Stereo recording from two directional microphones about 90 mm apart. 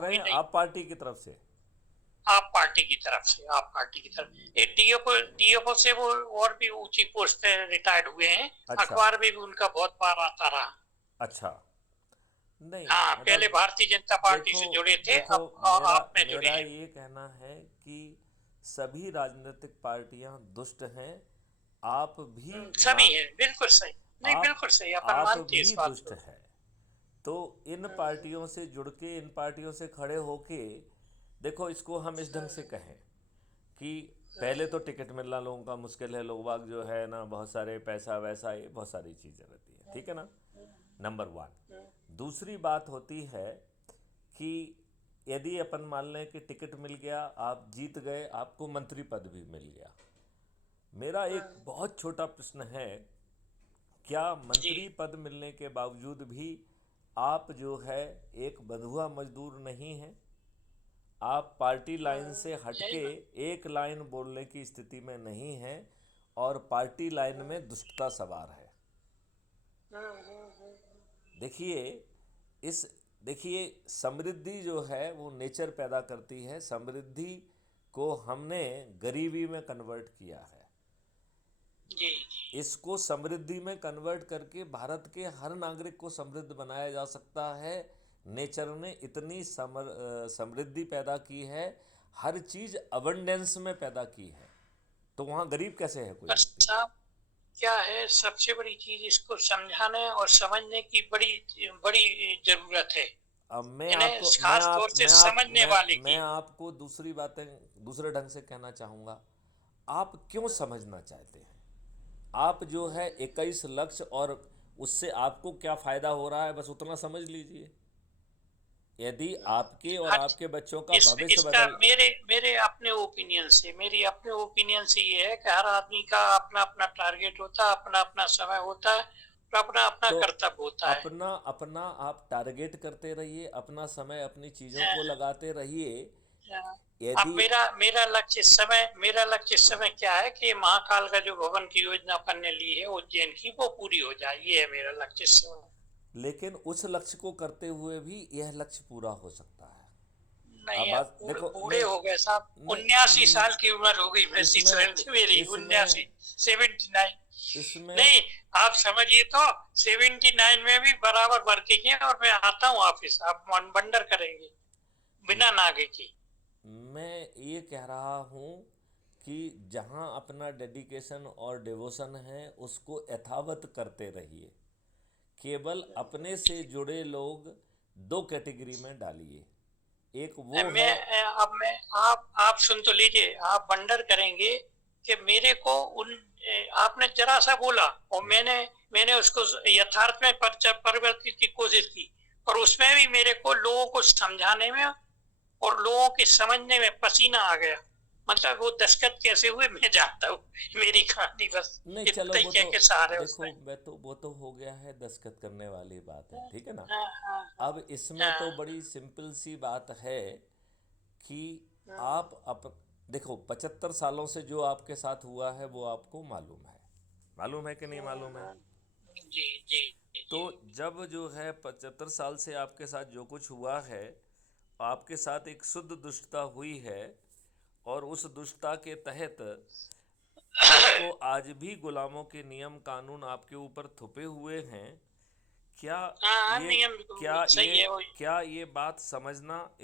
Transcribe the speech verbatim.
आप पार्टी की तरफ से आप पार्टी की तरफ से आप पार्टी की तरफ ये टीओपो टीओपो से वो और भी ऊंची पोस्ट पे रिटायर्ड हुए हैं। अच्छा। अखबार में भी उनका बहुत बार आता रहा। अच्छा नहीं हाँ पहले भारतीय जनता पार्टी से जुड़े थे, अब आप में जुड़े हैं। मेरा ये कहना है कि सभी राजनीतिक पार्टियां दुष्ट हैं, आप भी सभी हैं। बिल्कुल सही नहीं बिल्कुल सही अपन मानते हैं इस बात को। दुष्ट है तो इन पार्टियों से जुड़ के इन पार्टियों से खड़े होके देखो इसको हम इस ढंग से कहें कि पहले तो टिकट मिलना लोगों का मुश्किल है, लोग बाग जो है ना बहुत सारे पैसा वैसा ये बहुत सारी चीज़ें रहती है, ठीक है ना, नंबर वन। दूसरी बात होती है कि यदि अपन मान लें कि टिकट मिल गया, आप जीत गए, आपको मंत्री पद भी मिल गया, मेरा एक बहुत छोटा प्रश्न है, क्या मंत्री पद मिलने के बावजूद भी आप जो है एक बंधुआ मजदूर नहीं हैं? आप पार्टी लाइन से हटके एक लाइन बोलने की स्थिति में नहीं है और पार्टी लाइन में दुष्टता सवार है। देखिए इस देखिए समृद्धि जो है वो नेचर पैदा करती है, समृद्धि को हमने गरीबी में कन्वर्ट किया है। इसको समृद्धि में कन्वर्ट करके भारत के हर नागरिक को समृद्ध बनाया जा सकता है। नेचर ने इतनी समृद्धि पैदा की है, हर चीज अबंडेंस में पैदा की है, तो वहाँ गरीब कैसे है कोई? क्या है सबसे बड़ी चीज, इसको समझाने और समझने की बड़ी बड़ी जरूरत है। अब मैं आपको खास तौर से समझने वाले मैं आपको दूसरी बातें दूसरे ढंग से कहना चाहूँगा। आप क्यों समझना चाहते हैं? आप जो है इक्कीस लक्ष्य और उससे आपको क्या फ़ायदा हो रहा है बस उतना समझ लीजिए। यदि आपके और आपके बच्चों का भविष्य बदल मेरे मेरे अपने ओपिनियन से मेरी अपने ओपिनियन से ये है कि हर आदमी का अपना अपना टारगेट होता है, अपना अपना समय होता है, अपना अपना तो कर्तव्य होता है। अपना अपना आप टारगेट करते रहिए, अपना समय अपनी चीजों को लगाते रहिए। अब मेरा मेरा लक्ष्य इस समय मेरा लक्ष्य इस समय क्या है कि महाकाल का जो भवन की योजना अपन ने ली है उज्जैन की, वो पूरी हो जाए, ये है मेरा लक्ष्य इस समय। लेकिन उस लक्ष्य को करते हुए भी यह लक्ष्य पूरा हो सकता है। नहीं है, देखो पूरे हो गए साहब, उन्यासी साल की उम्र हो गई मेरी, उन्यासी सेवेंटी नाइन इसमें नहीं आप समझिए तो सेवेंटी नाइन में भी बराबर वर्किंग है और मैं आता हूँ ऑफिस, आप वंडर करेंगे बिना नागे की। मैं ये कह रहा हूँ कि जहाँ अपना डेडिकेशन और डिवोशन है उसको यथावत करते रहिए। केवल अपने से जुड़े लोग दो कैटेगरी में डालिए, एक वो मैं, है अब मैं आप आप सुन तो लीजिए, आप वंडर करेंगे कि मेरे को उन आपने जरा सा बोला और मैंने मैंने उसको यथार्थ में परिवर्तित की कोशिश की, और उसमें भी मेरे को लोगों को समझाने में और लोगों के समझने में पसीना आ गया। मतलब वो दस्तखत कैसे हुए मैं जानता हूँ, मेरी कहानी बस नहीं चलो वो तो, देखो मैं तो वो तो हो गया है दस्तखत करने वाली बात है, ठीक है ना। हाँ, हाँ, अब इसमें हाँ, तो बड़ी सिंपल सी बात है कि हाँ, आप अप, देखो पचहत्तर सालों से जो आपके साथ हुआ है वो आपको मालूम है, मालूम है कि नहीं मालूम है? जी जी। तो जब जो है पचहत्तर साल से आपके साथ जो कुछ हुआ है, आपके साथ एक शुद्ध दुष्टता हुई है और उस दुष्टता के तहत आपको आज भी गुलामों के नियम कानून आपके ऊपर थोपे हुए हैं। क्या ये क्या ये क्या ये बात समझना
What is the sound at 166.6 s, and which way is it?
Speech, 90° right.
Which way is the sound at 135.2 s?
55° right (ahead or behind).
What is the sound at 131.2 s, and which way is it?
Speech, 55° right (ahead or behind).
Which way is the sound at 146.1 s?
35° right (ahead or behind).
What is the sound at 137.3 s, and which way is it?
Speech, 20° right (ahead or behind).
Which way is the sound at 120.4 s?
90° right.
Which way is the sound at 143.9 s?
20° right (ahead or behind).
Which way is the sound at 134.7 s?
20° right (ahead or behind).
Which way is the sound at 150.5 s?
15° right (ahead or behind).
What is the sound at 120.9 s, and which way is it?
A man's voice, 20° right (ahead or behind).